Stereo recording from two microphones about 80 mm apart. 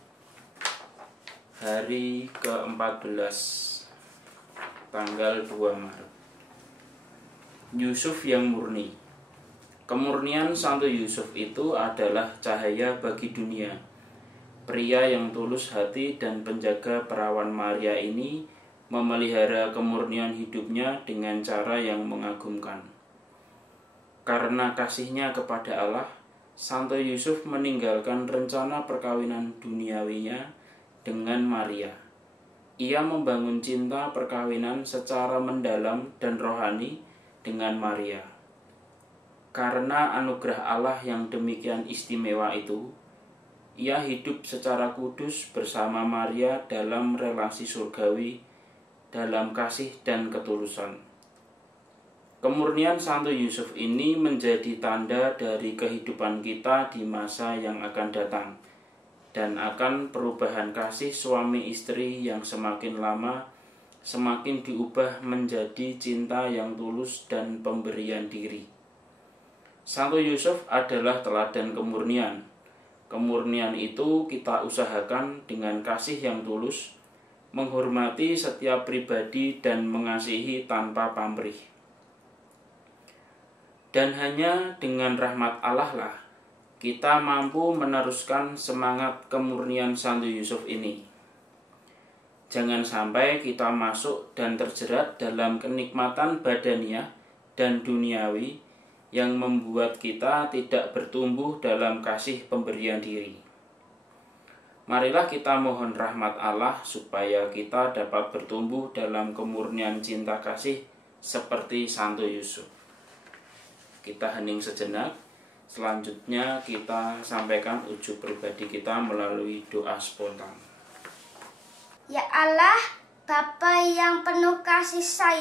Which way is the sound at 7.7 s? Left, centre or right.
Right.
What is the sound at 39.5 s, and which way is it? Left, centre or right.
Speech, right.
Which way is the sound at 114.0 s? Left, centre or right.
Right.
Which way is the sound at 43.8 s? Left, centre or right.
Right.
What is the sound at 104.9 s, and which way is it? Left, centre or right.
Speech, right.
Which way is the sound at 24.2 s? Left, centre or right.
Right.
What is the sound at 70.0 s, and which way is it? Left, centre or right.
Speech, right.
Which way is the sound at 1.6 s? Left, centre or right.
Right.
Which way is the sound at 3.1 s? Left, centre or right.
Right.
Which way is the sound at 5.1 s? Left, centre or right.
Right.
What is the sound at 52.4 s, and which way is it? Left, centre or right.
Speech, right.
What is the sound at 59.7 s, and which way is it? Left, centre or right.
Speech, centre.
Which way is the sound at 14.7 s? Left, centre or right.
Right.